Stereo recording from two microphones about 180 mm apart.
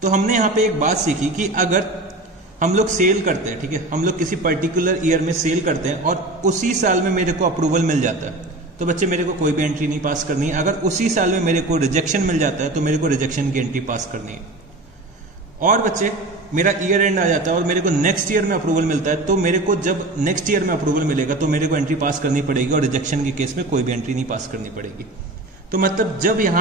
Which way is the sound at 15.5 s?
45° right (ahead or behind).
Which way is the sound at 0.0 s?
45° right (ahead or behind).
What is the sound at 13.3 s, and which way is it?
A man's voice, 45° right (ahead or behind).